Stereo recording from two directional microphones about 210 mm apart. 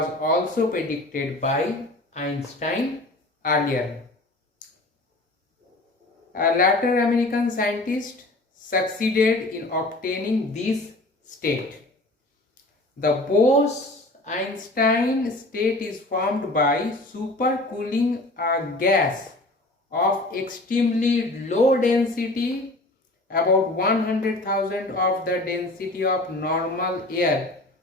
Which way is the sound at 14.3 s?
45° left (ahead or behind).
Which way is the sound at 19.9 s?
40° left (ahead or behind).